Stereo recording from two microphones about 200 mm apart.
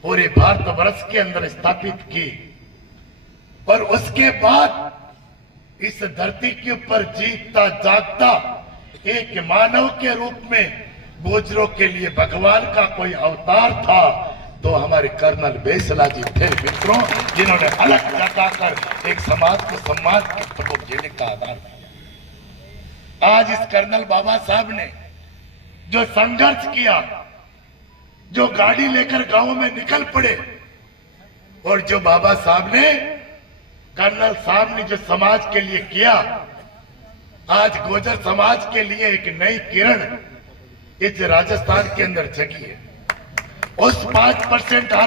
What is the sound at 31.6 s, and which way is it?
A man's voice, 25° right (ahead or behind).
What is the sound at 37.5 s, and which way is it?
A man's voice, 25° right (ahead or behind).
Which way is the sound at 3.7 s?
25° right (ahead or behind).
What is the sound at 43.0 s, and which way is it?
Clapping, 65° left (ahead or behind).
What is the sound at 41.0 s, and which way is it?
A man's voice, 25° right (ahead or behind).